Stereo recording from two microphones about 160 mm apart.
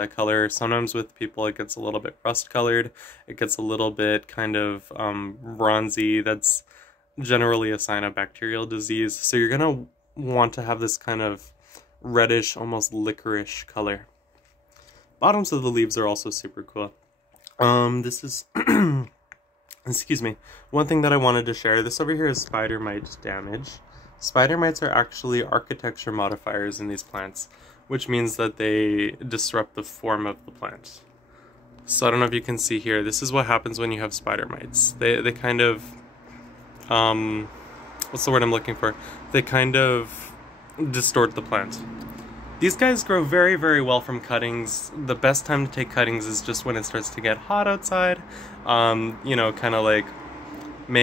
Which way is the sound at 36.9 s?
5° left (ahead or behind).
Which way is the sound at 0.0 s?
10° left (ahead or behind).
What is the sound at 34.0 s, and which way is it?
Speech, 5° left (ahead or behind).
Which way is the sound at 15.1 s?
20° left (ahead or behind).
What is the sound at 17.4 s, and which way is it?
Speech, 15° left (ahead or behind).